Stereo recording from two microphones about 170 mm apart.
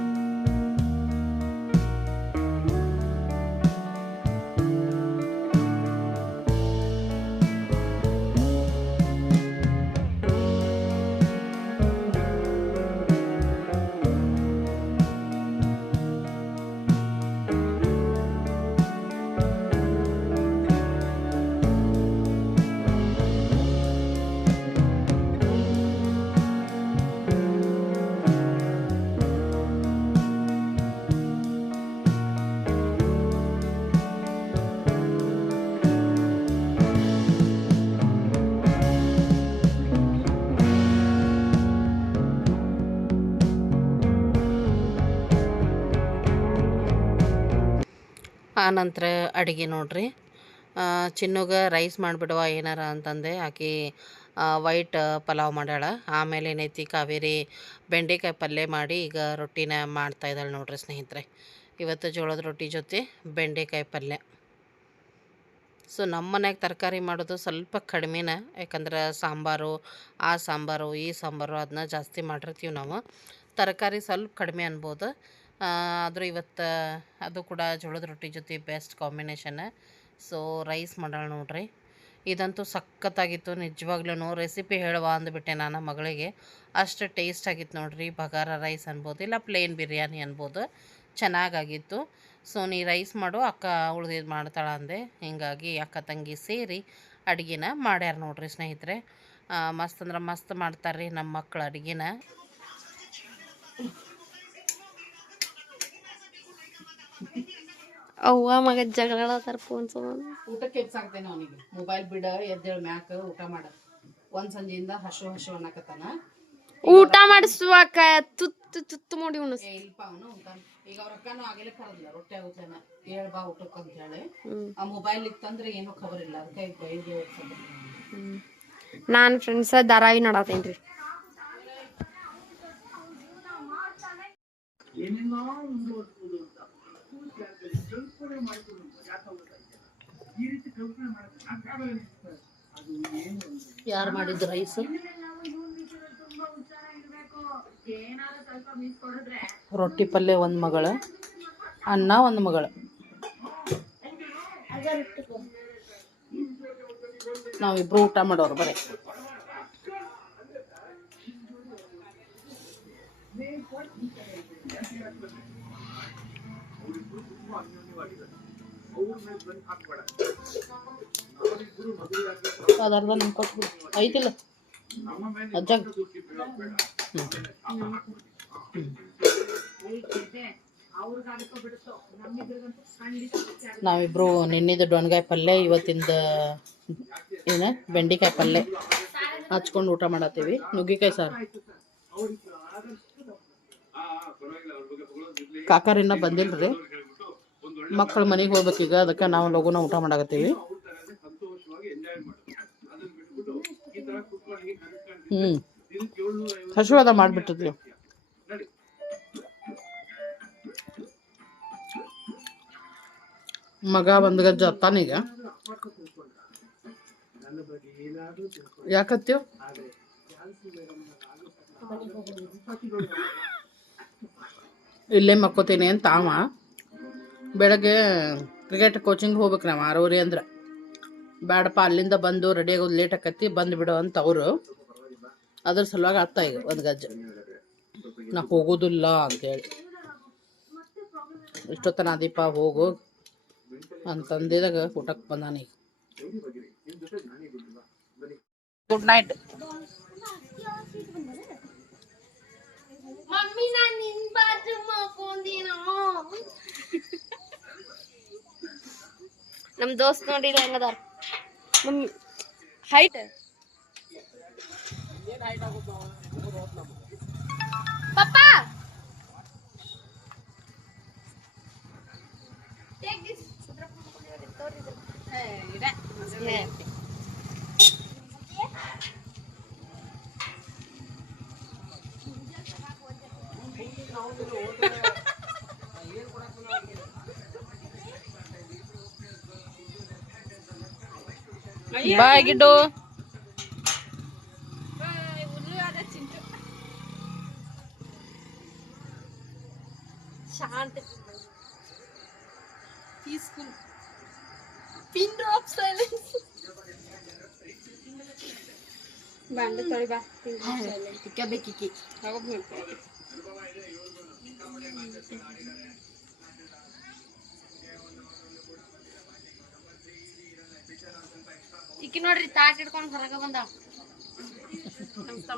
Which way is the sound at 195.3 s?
30° left (ahead or behind).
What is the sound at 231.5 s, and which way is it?
Speech, 25° left (ahead or behind).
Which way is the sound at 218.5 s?
25° left (ahead or behind).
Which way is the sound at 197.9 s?
30° left (ahead or behind).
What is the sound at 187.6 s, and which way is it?
Speech, 30° left (ahead or behind).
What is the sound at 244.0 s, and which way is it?
Speech, 25° left (ahead or behind).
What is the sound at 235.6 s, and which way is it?
Speech, 30° left (ahead or behind).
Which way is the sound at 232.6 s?
25° left (ahead or behind).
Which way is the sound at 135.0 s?
10° right (ahead or behind).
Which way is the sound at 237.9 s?
30° left (ahead or behind).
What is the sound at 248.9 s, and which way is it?
Speech, 15° right (ahead or behind).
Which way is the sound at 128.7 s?
10° right (ahead or behind).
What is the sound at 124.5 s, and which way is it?
Speech, 15° right (ahead or behind).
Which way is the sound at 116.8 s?
Centre (ahead or behind).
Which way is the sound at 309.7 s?
20° right (ahead or behind).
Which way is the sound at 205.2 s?
25° left (ahead or behind).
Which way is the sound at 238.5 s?
30° left (ahead or behind).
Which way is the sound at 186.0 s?
30° left (ahead or behind).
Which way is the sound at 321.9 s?
65° right (ahead or behind).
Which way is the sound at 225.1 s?
25° left (ahead or behind).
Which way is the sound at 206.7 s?
20° left (ahead or behind).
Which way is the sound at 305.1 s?
5° left (ahead or behind).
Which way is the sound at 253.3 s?
25° left (ahead or behind).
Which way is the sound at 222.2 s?
25° left (ahead or behind).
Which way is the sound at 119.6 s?
15° right (ahead or behind).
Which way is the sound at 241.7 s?
25° left (ahead or behind).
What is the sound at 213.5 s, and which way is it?
Speech, 25° left (ahead or behind).